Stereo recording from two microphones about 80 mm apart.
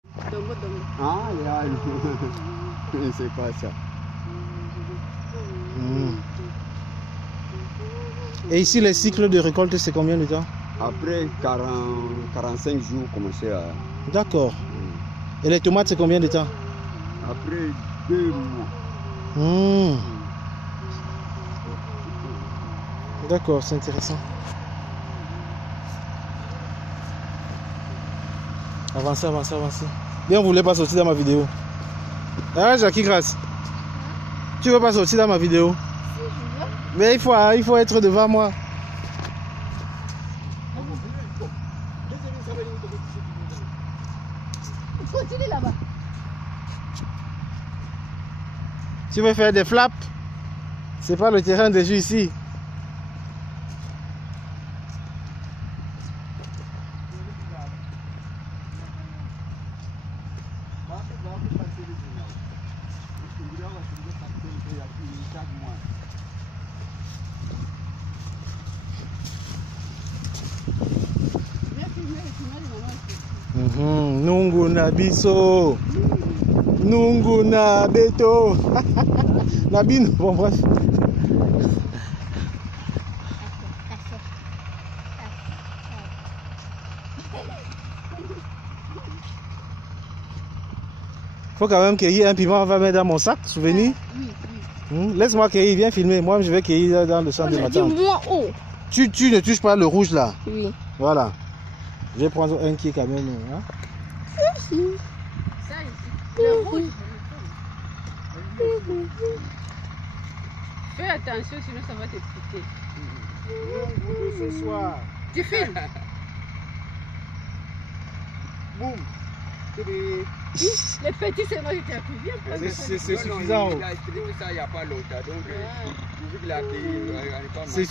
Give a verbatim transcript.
Tunggu-tunggu. Ah, yan. Si Pasha. Mm. Et ici, le cycle de récolte, c'est combien de temps? Après quarante, quarante-cinq jours, commencer à... D'accord. Mm. Et les tomates, c'est combien de temps? Après deux mois. Mm. D'accord, c'est intéressant. Avancez, avancez, avancez. Bien, vous voulez pas sortir dans ma vidéo. Ah, Jackie Grasse. Tu veux pas sortir dans ma vidéo? Si, je veux. Mais il faut, il faut être devant moi. Continue là-bas. Tu veux faire des flaps? C'est pas le terrain de jeu ici. Nunguna biso, Nunguna beto, Nabino, bon bref. Faut quand même cueillir un piment, on va mettre dans mon sac, souvenir. Oui, oui. Hum, laisse-moi cueillir, viens filmer. Moi, je vais cueillir dans le champ de ma tante. Oh. Tu, tu ne touches pas le rouge là. Oui. Voilà. Je vais prendre un qui est quand même. Hein? Si. Ça, le rouge. Fais attention, sinon ça va te piquer. Ce soir. Tu filmes. Boum. Les petits, c'est moi qui t'ai appris bien. C'est suffisant. Il a expliqué ça il n'y a pas longtemps. Donc, vu qu'il a payé, on n'est pas mal.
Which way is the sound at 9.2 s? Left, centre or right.
Right.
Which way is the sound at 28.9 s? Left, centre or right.
Right.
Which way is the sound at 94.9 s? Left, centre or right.
Right.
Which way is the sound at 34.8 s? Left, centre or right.
Right.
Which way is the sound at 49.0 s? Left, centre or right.
Centre.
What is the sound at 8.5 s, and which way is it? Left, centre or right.
Speech, right.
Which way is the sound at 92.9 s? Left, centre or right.
Centre.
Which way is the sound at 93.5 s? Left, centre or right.
Right.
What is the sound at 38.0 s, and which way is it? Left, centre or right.
A man's voice, right.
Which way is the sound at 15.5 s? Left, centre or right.
Right.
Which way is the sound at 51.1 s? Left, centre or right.
Left.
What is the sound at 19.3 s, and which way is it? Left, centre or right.
Hum, right.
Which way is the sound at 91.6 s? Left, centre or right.
Right.